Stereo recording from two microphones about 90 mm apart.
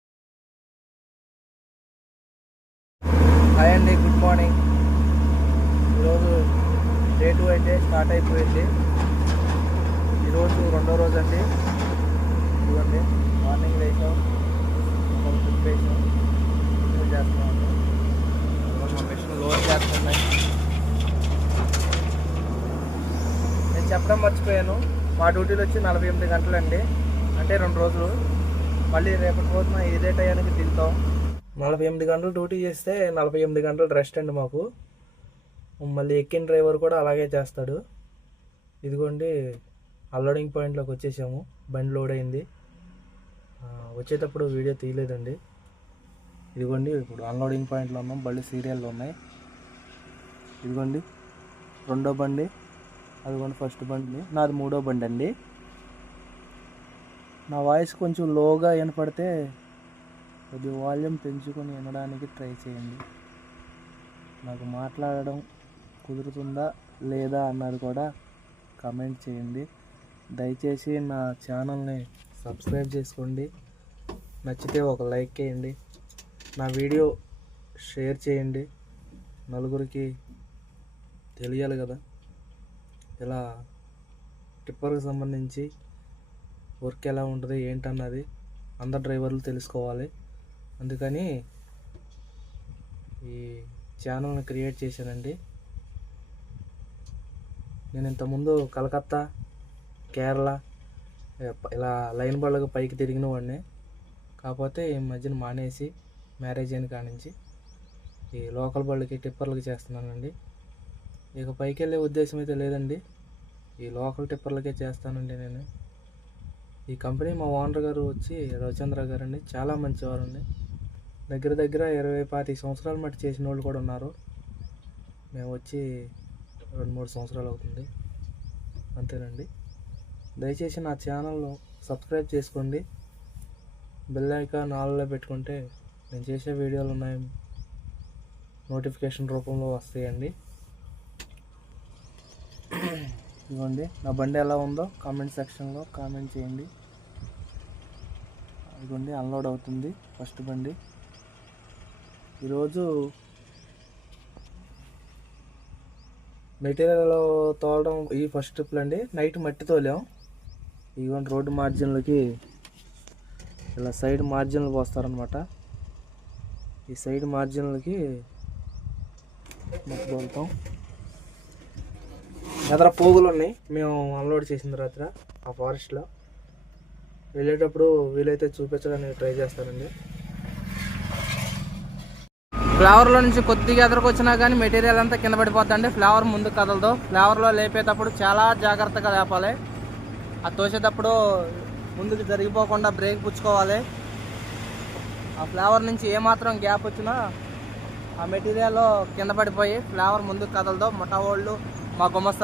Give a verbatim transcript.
Hi అండి, good morning. ఈరోజు day two అయితే స్టార్ట్ అయిపోయింది. ఈరోజు రెండో రోజు అండి. చూడండి, మార్నింగ్ లేచాం, ట్రిప్ వేసాం, చేస్తున్నాం. మా మిషన్ లోడ్ చేస్తున్నాయి. నేను చెప్పడం మర్చిపోయాను, మా డ్యూటీలు వచ్చి నలభై ఎనిమిది గంటలండి, అంటే రెండు రోజులు. మళ్ళీ రేపటి రోజున ఇదే టైంకి దిగుతాం. నలభై ఎనిమిది గంటలు డ్యూటీ చేస్తే నలభై ఎనిమిది గంటలు రెస్ట్ అండి మాకు. మళ్ళీ ఎక్కిన డ్రైవర్ కూడా అలాగే చేస్తాడు. ఇదిగోండి, అన్లోడింగ్ పాయింట్లోకి వచ్చేసాము. బండి లోడ్ అయింది. వచ్చేటప్పుడు వీడియో తీయలేదండి. ఇదిగోండి, ఇప్పుడు అన్లోడింగ్ పాయింట్లో ఉన్నాం. బండి సీరియల్లో ఉన్నాయి. ఇదిగోండి రెండో బండి, అదిగోండి ఫస్ట్ బండి. నాది మూడో బండి అండి. నా వాయిస్ కొంచెం లోగా వినపడితే కొద్దిగా వాల్యూమ్ పెంచుకొని వినడానికి ట్రై చేయండి. నాకు మాట్లాడడం కుదురుతుందా లేదా అన్నది కూడా కామెంట్ చేయండి. దయచేసి నా ఛానల్ని సబ్స్క్రైబ్ చేసుకోండి. నచ్చితే ఒక లైక్ చేయండి. నా వీడియో షేర్ చేయండి. నలుగురికి తెలియాలి కదా, ఇలా టిప్పర్కి సంబంధించి వర్క్ ఎలా ఉంటుంది ఏంటన్నది అందరు డ్రైవర్లు తెలుసుకోవాలి. అందుకని ఈ ఛానల్ని క్రియేట్ చేశానండి. నేను ఇంతకుముందు కలకత్తా, కేరళ ఇలా లైన్ బళ్ళకు పైకి తిరిగిన వాడిని. కాకపోతే ఈ మధ్యన మానేసి మ్యారేజ్ అయిన కాడి నుంచి ఈ లోకల్ బళ్ళకి టిప్పర్లకి చేస్తున్నానండి. ఇక పైకి వెళ్ళే ఉద్దేశం అయితే లేదండి, ఈ లోకల్ టిప్పర్లకే చేస్తానండి నేను. ఈ కంపెనీ మా ఓనర్ గారు వచ్చి రవిచంద్ర గారు అండి, చాలా మంచివారు అండి. దగ్గర దగ్గర ఇరవై పాతి సంవత్సరాలు మట్టి చేసిన వాళ్ళు కూడా ఉన్నారు. మేము వచ్చి రెండు మూడు సంవత్సరాలు అవుతుంది, అంతేనండి. దయచేసి నా ఛానల్ను సబ్స్క్రైబ్ చేసుకోండి. బెల్ ఐకాన్ ఆన్లో పెట్టుకుంటే నేను చేసే వీడియోలు ఉన్నాయి నోటిఫికేషన్ రూపంలో వస్తాయండి. ఇదిగోండి, నా బండి ఎలా ఉందో కామెంట్ సెక్షన్లో కామెంట్ చేయండి. ఇదిగోండి, అన్లోడ్ అవుతుంది ఫస్ట్ బండి. ఈరోజు మెటీరియల్ తోలడం ఈ ఫస్ట్ ట్రిప్లు అండి. నైట్ మట్టి తోలాం. ఇదిగోండి, రోడ్డు మార్జిన్లకి ఇలా సైడ్ మార్జిన్లు పోస్తారనమాట. ఈ సైడ్ మార్జిన్లకి మట్టి తోలుతాం. ఎదర పోగులు ఉన్నాయి, మేము అన్లోడ్ చేసిన రాత్రి ఆ ఫారెస్ట్లో. వెళ్ళేటప్పుడు వీలైతే చూపించడానికి ట్రై చేస్తానండి. ఫ్లవర్లో నుంచి కొద్దిగా ఎదరకు వచ్చినా కానీ మెటీరియల్ అంతా కింద పడిపోతుందండి. ఫ్లవర్ ముందుకు కదలదు. ఫ్లవర్లో లేపేటప్పుడు చాలా జాగ్రత్తగా లేపాలి. అది తోసేటప్పుడు ముందుకు జరిగిపోకుండా బ్రేక్ పుచ్చుకోవాలి. ఆ ఫ్లవర్ నుంచి ఏమాత్రం గ్యాప్ వచ్చినా ఆ మెటీరియల్ కింద పడిపోయి ఫ్లవర్ ముందుకు కదలదు. మొట్టా వాళ్ళు మా గుమస్తా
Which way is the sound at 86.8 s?
5° left (ahead or behind).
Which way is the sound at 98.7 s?
10° left (ahead or behind).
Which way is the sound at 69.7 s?
25° left (ahead or behind).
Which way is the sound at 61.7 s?
30° right (ahead or behind).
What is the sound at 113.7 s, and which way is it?
Speech, 20° left (ahead or behind).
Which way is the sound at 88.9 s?
15° left (ahead or behind).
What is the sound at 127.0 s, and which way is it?
Speech, 30° left (ahead or behind).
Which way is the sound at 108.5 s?
25° left (ahead or behind).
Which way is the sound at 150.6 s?
20° left (ahead or behind).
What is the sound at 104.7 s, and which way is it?
Speech, 30° left (ahead or behind).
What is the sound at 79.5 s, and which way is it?
Speech, 10° left (ahead or behind).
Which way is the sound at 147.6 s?
35° left (ahead or behind).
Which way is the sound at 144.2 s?
35° right (ahead or behind).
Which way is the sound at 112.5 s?
30° left (ahead or behind).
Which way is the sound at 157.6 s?
5° left (ahead or behind).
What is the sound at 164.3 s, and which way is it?
Speech, 5° left (ahead or behind).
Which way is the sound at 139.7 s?
15° left (ahead or behind).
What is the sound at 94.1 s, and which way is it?
Speech, 10° left (ahead or behind).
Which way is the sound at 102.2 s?
20° left (ahead or behind).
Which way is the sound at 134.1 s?
30° left (ahead or behind).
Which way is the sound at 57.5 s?
35° right (ahead or behind).